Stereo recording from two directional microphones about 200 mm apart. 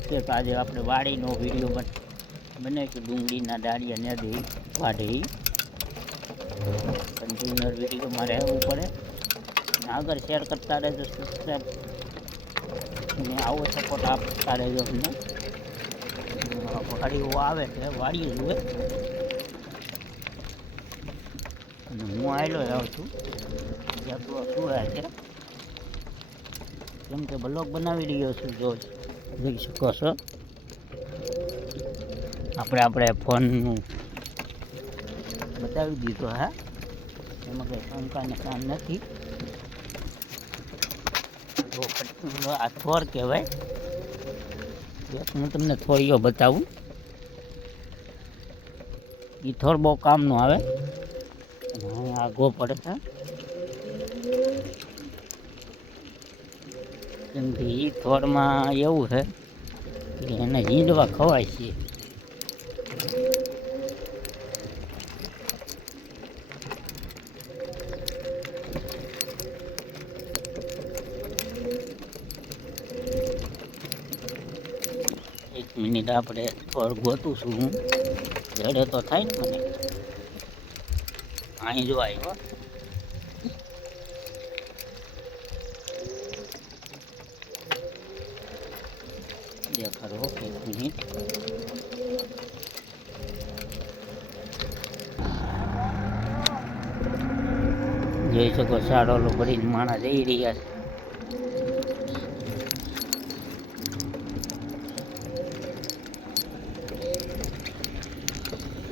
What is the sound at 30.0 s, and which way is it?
Speech, 10° right (ahead or behind).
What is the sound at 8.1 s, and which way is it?
Speech, 10° left (ahead or behind).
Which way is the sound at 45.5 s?
30° left (ahead or behind).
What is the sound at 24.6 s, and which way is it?
Speech, 10° right (ahead or behind).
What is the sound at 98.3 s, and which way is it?
Speech, centre (ahead or behind).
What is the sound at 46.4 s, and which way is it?
Speech, 45° left (ahead or behind).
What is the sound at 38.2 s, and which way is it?
Speech, 25° right (ahead or behind).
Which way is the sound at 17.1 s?
15° left (ahead or behind).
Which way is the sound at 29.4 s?
15° left (ahead or behind).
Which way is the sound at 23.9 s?
30° right (ahead or behind).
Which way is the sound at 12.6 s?
20° left (ahead or behind).